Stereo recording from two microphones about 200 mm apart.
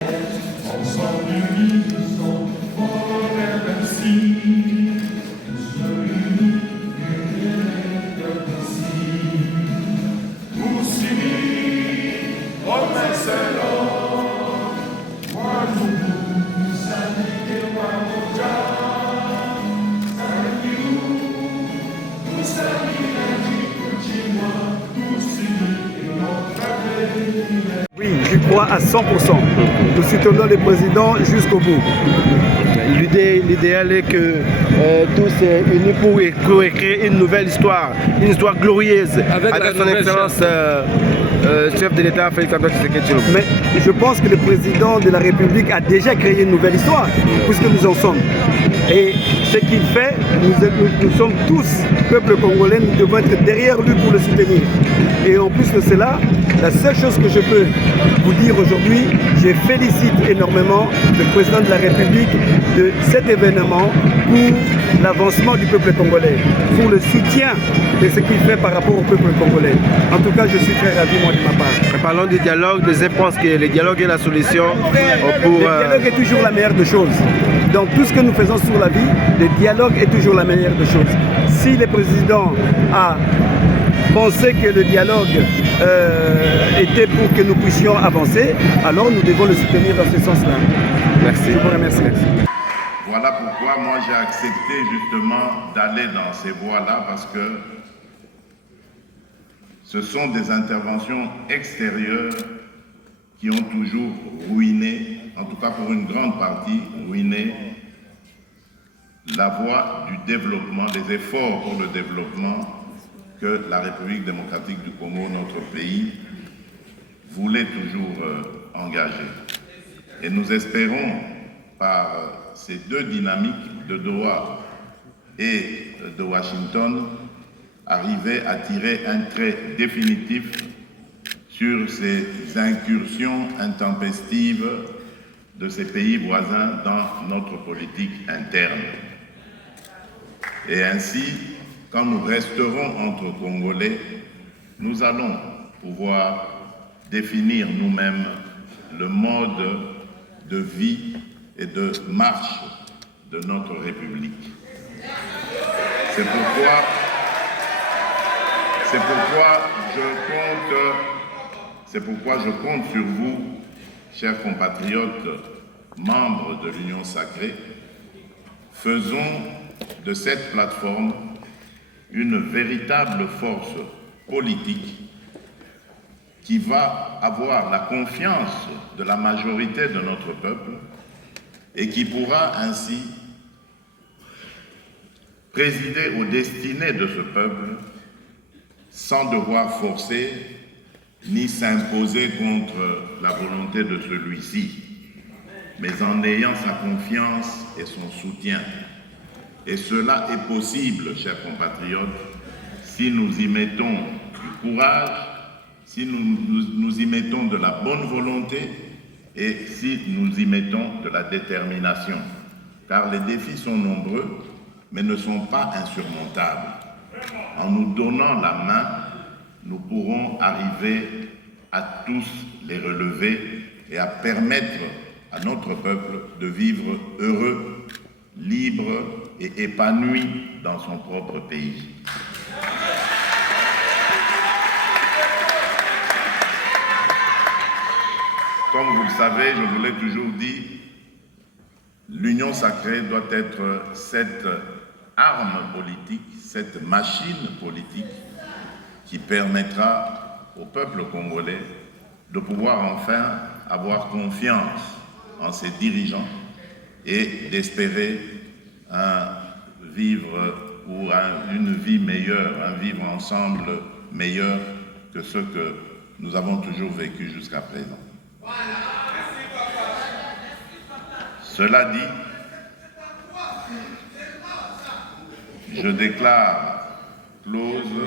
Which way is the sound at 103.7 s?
55° right (ahead or behind).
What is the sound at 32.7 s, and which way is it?
Speech, 15° right (ahead or behind).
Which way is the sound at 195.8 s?
55° right (ahead or behind).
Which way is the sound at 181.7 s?
55° right (ahead or behind).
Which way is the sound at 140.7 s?
55° right (ahead or behind).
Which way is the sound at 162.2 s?
55° right (ahead or behind).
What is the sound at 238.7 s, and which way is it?
A man's voice, 55° right (ahead or behind).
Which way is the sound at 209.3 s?
60° right (ahead or behind).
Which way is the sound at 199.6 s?
55° right (ahead or behind).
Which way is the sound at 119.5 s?
30° right (ahead or behind).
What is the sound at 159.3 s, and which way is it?
A man's voice, 55° right (ahead or behind).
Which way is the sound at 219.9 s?
60° right (ahead or behind).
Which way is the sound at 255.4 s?
55° right (ahead or behind).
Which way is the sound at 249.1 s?
55° right (ahead or behind).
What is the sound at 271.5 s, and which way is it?
A man's voice, 50° right (ahead or behind).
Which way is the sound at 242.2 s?
55° right (ahead or behind).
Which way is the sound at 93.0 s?
55° right (ahead or behind).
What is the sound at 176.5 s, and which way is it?
A man's voice, 55° right (ahead or behind).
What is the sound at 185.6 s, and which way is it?
A man's voice, 55° right (ahead or behind).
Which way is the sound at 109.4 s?
55° right (ahead or behind).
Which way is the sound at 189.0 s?
55° right (ahead or behind).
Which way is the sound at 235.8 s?
15° right (ahead or behind).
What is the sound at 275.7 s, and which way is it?
A man's voice, 55° right (ahead or behind).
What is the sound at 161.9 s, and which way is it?
A man's voice, 55° right (ahead or behind).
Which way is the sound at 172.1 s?
55° right (ahead or behind).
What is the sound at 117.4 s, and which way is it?
A man's voice, 55° right (ahead or behind).